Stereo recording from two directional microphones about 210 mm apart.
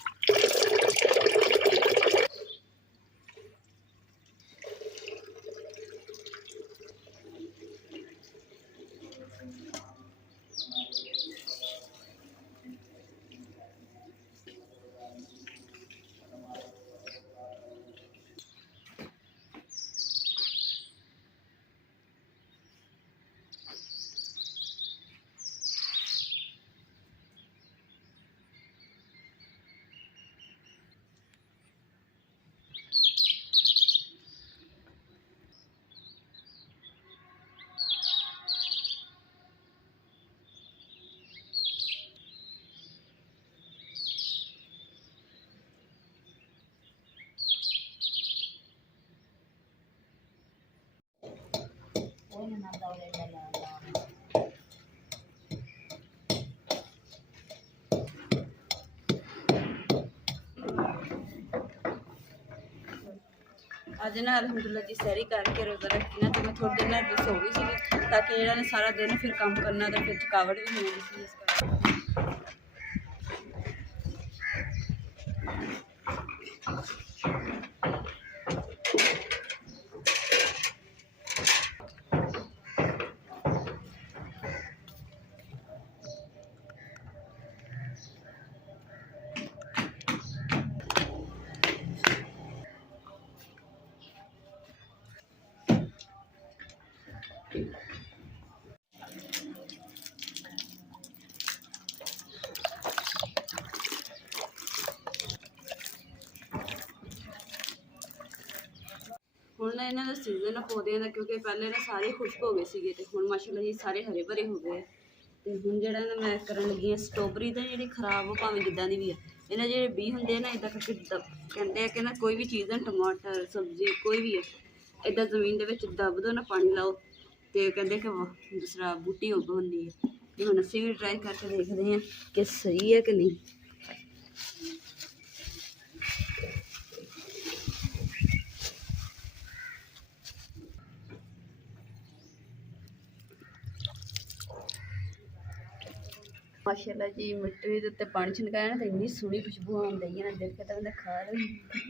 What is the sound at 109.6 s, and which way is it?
Speech, centre (ahead or behind).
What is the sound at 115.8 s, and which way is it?
Speech, centre (ahead or behind).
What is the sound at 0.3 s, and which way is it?
Water, 55° right (ahead or behind).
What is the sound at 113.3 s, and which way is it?
Speech, centre (ahead or behind).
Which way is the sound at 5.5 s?
15° left (ahead or behind).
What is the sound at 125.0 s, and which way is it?
Speech, centre (ahead or behind).